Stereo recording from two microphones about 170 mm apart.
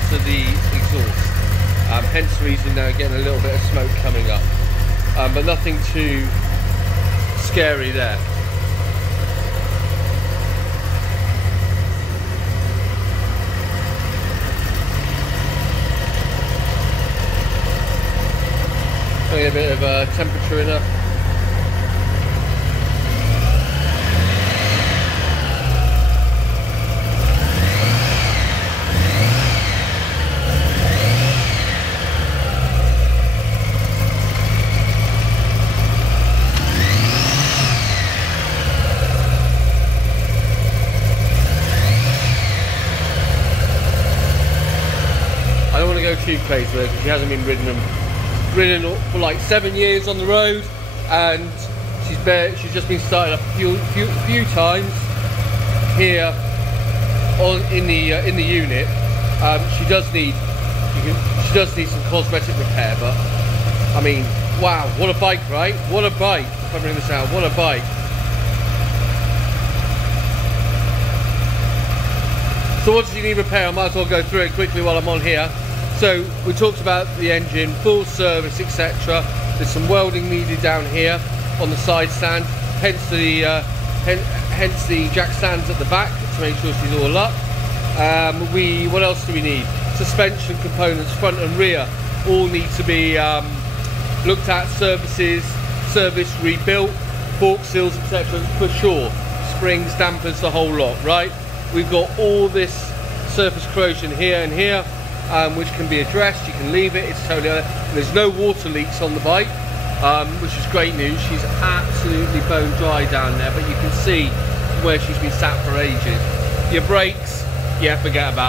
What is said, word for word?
to the exhaust. Um, hence the reason now getting a little bit of smoke coming up, um, but nothing too scary there. Getting a bit of uh, temperature in her. I don't want to go too crazy with her because she hasn't been ridden them. ridden for like seven years on the road, and she's bare, she's just been started up a few, few, few times here on in the uh, in the unit. Um, she does need she, can, she does need some cosmetic repair, but I mean, wow, what a bike, right? What a bike! If I bring this out, what a bike! So what does she need repair? I might as well go through it quickly while I'm on here. So we talked about the engine, full service, et cetera. There's some welding needed down here on the side stand, hence the uh, hence the jack stands at the back to make sure she's all up. Um, we what else do we need? Suspension components, front and rear, all need to be um, looked at, services, service rebuilt, fork seals, et cetera. For sure, springs, dampers, the whole lot. Right? We've got all this surface corrosion here and here. Um, which can be addressed. You can leave it, it's totally and there's no water leaks on the bike, um, which is great news. She's absolutely bone dry down there, but you can see where she's been sat for ages. Your brakes, yeah, forget about it.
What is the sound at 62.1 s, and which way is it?
Speech, 5° right (ahead or behind).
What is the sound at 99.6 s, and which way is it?
Speech, 10° right (ahead or behind).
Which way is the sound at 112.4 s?
Centre (ahead or behind).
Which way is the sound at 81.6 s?
5° right (ahead or behind).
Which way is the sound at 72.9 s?
5° right (ahead or behind).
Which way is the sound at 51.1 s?
20° right (ahead or behind).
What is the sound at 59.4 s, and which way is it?
Speech, 15° right (ahead or behind).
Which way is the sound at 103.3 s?
Centre (ahead or behind).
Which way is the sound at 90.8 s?
5° right (ahead or behind).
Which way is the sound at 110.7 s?
5° right (ahead or behind).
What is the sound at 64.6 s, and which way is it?
Speech, 5° right (ahead or behind).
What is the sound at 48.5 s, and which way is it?
Speech, 10° right (ahead or behind).